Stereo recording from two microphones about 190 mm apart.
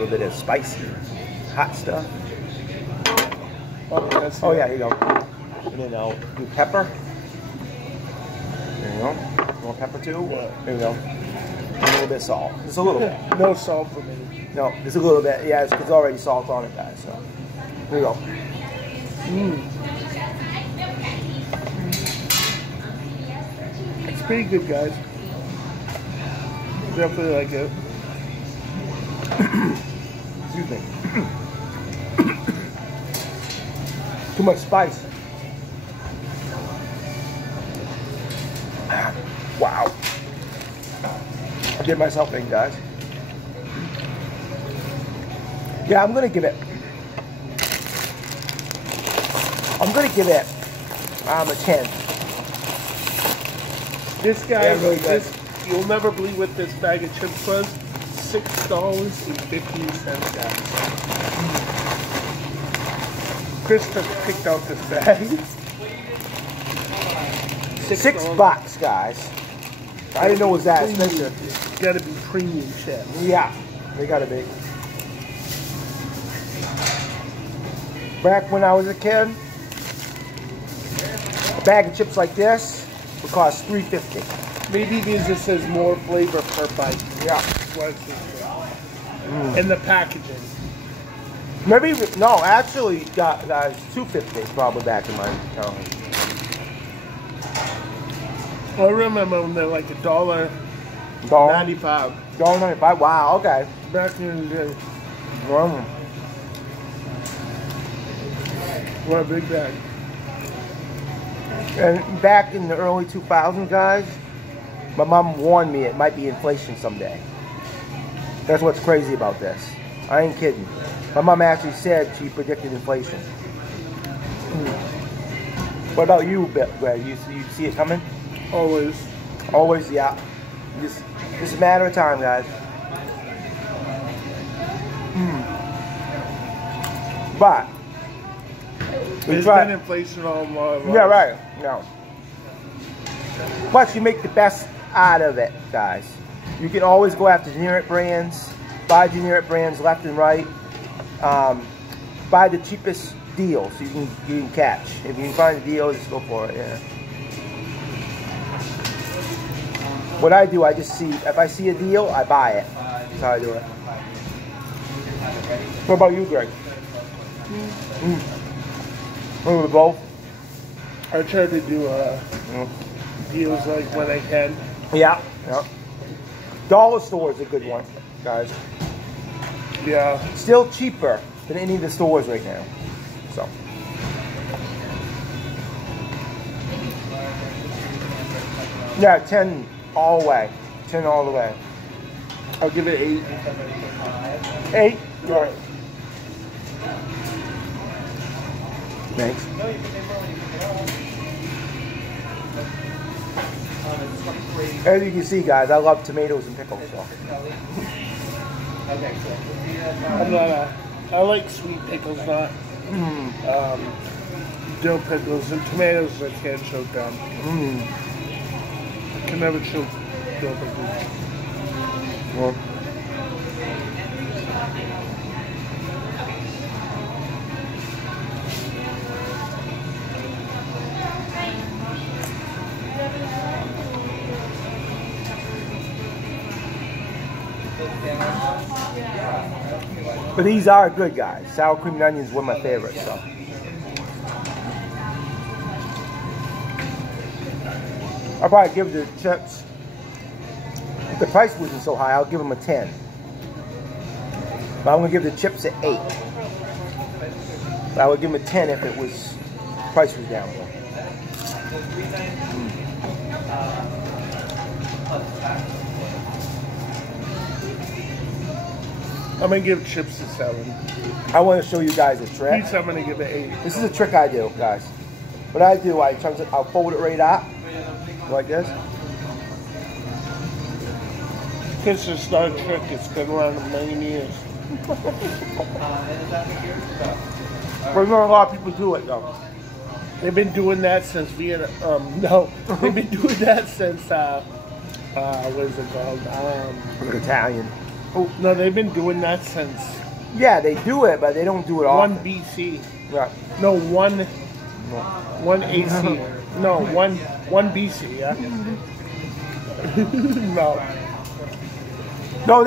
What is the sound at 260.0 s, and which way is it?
Speech, 15° left (ahead or behind).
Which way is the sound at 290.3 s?
20° right (ahead or behind).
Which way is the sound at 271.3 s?
10° left (ahead or behind).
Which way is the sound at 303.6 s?
20° right (ahead or behind).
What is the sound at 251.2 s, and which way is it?
Speech, 15° left (ahead or behind).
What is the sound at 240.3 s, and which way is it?
Speech, 15° left (ahead or behind).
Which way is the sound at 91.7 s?
15° left (ahead or behind).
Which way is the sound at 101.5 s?
25° right (ahead or behind).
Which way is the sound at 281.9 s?
20° right (ahead or behind).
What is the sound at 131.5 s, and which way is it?
Speech, 15° left (ahead or behind).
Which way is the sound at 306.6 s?
20° right (ahead or behind).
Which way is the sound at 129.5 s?
15° left (ahead or behind).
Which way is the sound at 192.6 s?
25° right (ahead or behind).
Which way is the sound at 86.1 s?
25° right (ahead or behind).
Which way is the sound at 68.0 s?
15° left (ahead or behind).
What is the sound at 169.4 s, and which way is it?
Speech, 15° left (ahead or behind).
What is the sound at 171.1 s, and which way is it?
Speech, 25° right (ahead or behind).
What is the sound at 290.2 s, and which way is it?
Speech, 20° right (ahead or behind).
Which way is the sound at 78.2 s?
10° left (ahead or behind).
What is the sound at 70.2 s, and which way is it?
Speech, 15° left (ahead or behind).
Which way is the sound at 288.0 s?
10° left (ahead or behind).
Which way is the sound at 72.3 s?
15° right (ahead or behind).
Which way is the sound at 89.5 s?
30° right (ahead or behind).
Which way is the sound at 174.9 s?
15° left (ahead or behind).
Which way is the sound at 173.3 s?
25° right (ahead or behind).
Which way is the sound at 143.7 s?
10° left (ahead or behind).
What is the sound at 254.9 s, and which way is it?
Speech, 10° left (ahead or behind).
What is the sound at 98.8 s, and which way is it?
Speech, 25° right (ahead or behind).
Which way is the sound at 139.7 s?
20° right (ahead or behind).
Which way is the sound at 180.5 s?
15° left (ahead or behind).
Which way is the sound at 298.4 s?
25° right (ahead or behind).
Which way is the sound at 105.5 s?
15° left (ahead or behind).